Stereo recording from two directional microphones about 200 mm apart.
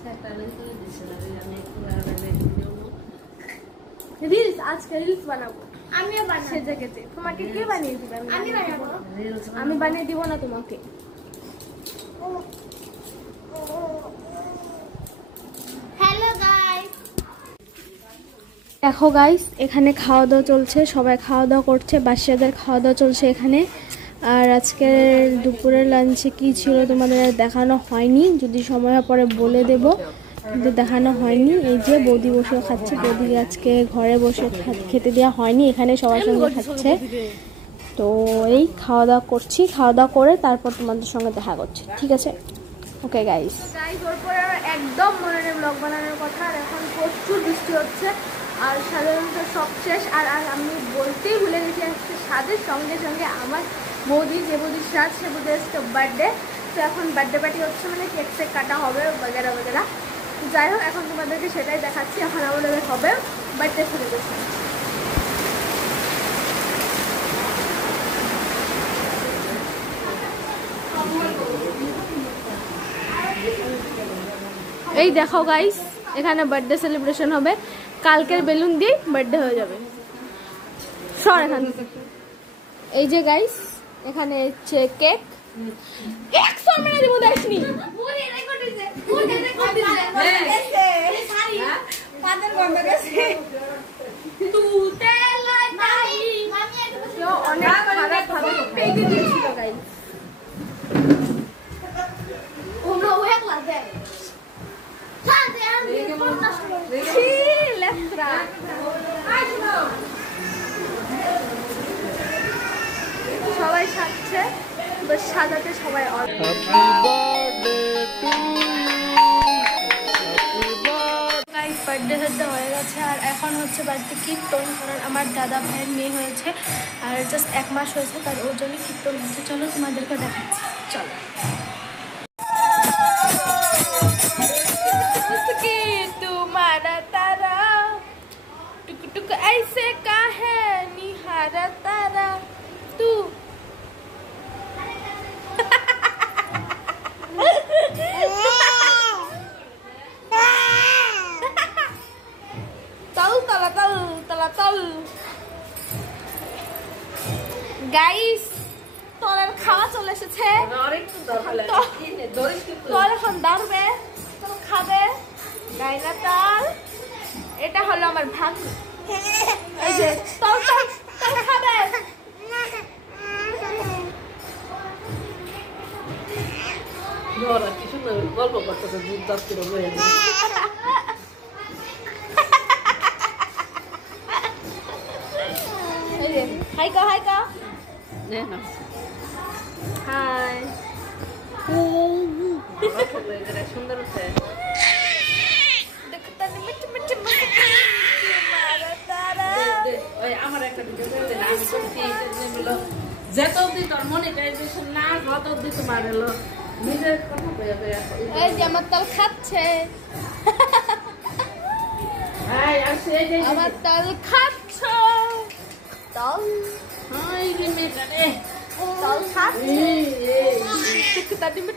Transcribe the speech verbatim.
reels আজকে reels বানাবো আমিও বানাবো সেজে গেছে তোমাকে কে বানিয়ে দিবে আমি বানাবো রিলস আমি বানিয়ে দিব না তোমাকে হ্যালো গাইস দেখো গাইস এখানে খাওয়া দাওয়া চলছে সবাই খাওয়া দাওয়া করছে বাচ্চাদের খাওয়া দাওয়া চলছে এখানে আর আজকের দুপুরের লাঞ্চে কি ছিল তোমাদের দেখানো হয়নি যদি সময় পরে বলে দেব কিন্তু দেখানো হয়নি এই যে বৌদি বসে খাচ্ছে বৌদি আজকে ঘরে বসে খেতে দেওয়া হয়নি এখানে সবার সঙ্গে খাচ্ছে তো এই খাওয়া দাওয়া করছি খাওয়া দাওয়া করে তারপর তোমাদের সঙ্গে দেখা করছি ঠিক আছে ওকে গাইস গাইস ওর পরে একদম মনে নেই ব্লগ বানানোর কথা আর এখন প্রচুর বৃষ্টি হচ্ছে আর সাধারণত সব শেষ আর আর আমি বলতেই ভুলে গেছি আজকে স্বাদের সঙ্গে সঙ্গে আমার বৌদি যে বৌদির স্বাদ সে বৌদির বার্থডে তো এখন বার্থডে পার্টি হচ্ছে মানে কেক টেক কাটা হবে বগেরা বগেরা যাই হোক এখন তোমাদেরকে সেটাই দেখাচ্ছি এখন আমাদের হবে বার্থডে সেলিব্রেশন এই দেখো গাইস এখানে বার্থডে সেলিব্রেশন হবে কালকের বেলুন দিয়ে বার্থডে হয়ে যাবে সর এখান এই যে গাইস এখানে হচ্ছে কেক একশো মেরে দিব দেখনি বলি রেকর্ড দিছে বলি রেকর্ড দিছে এই সারি পাদের বন্ধ গেছে তুতে লাই মামি একটু অনেক খারাপ ভাবে পেকে দিয়েছিল গাইস ওনো ওয়েক লাগে সাথে আমি ছি লেফটরা আইছো সবাই সাজছে তো সাজাতে সবাই গাইস বার্থডে সাথে হয়ে গেছে আর এখন হচ্ছে বাড়িতে কীর্তন কারণ আমার দাদা ভাইয়ের মেয়ে হয়েছে আর জাস্ট এক মাস হয়েছে তার ওর জন্য কীর্তন হচ্ছে চলো তোমাদেরকে দেখাচ্ছি চলো तुम्हारा तारा टुक टुक ऐसे का है निहारा तारा तू तल तला तल तला तल गाइस তোর খাওয়া চলে এসেছে আরেকটু দরকার লাগে কিনে দইস কি তোর এখন দাঁড়বে তোর খাবে গাইনা তাল এটা হলো আমার ভাগ এই যে তোর তোর তোর খাবে বড় কিছু না গল্প করতেছে দুধ দাঁত করে বলে এই যে হাই কা হাই কা নে না হাই সুন্দর আছে দেখতে মিট মিট মিট মারা তারা ওই আমার একটা ভিডিও করে না আমি করছি যেগুলো যত অবধি তোর মনিটাইজেশন না যত অবধি তোমার হলো নিজের কথা বলে এই যে আমার তাল খাচ্ছে হাই আসে এই যে আমার তাল খাচ্ছে তাল হাই রে মেয়ে তাল খাচ্ছে দেখতে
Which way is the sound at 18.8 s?
20° right (ahead or behind).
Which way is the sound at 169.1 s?
30° left (ahead or behind).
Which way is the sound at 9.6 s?
10° left (ahead or behind).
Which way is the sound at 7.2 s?
10° left (ahead or behind).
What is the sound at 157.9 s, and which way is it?
A woman's voice, 5° right (ahead or behind).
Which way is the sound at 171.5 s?
10° right (ahead or behind).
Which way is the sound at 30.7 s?
40° right (ahead or behind).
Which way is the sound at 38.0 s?
20° right (ahead or behind).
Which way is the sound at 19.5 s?
40° right (ahead or behind).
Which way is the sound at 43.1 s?
20° right (ahead or behind).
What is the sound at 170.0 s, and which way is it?
A woman's voice, 10° right (ahead or behind).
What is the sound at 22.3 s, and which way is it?
A woman's voice, 45° right (ahead or behind).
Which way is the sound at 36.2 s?
Centre (ahead or behind).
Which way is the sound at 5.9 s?
50° right (ahead or behind).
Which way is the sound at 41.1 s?
5° right (ahead or behind).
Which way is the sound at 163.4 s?
10° right (ahead or behind).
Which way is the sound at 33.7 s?
40° right (ahead or behind).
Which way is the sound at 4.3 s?
15° left (ahead or behind).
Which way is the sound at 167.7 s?
5° right (ahead or behind).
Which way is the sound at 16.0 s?
35° right (ahead or behind).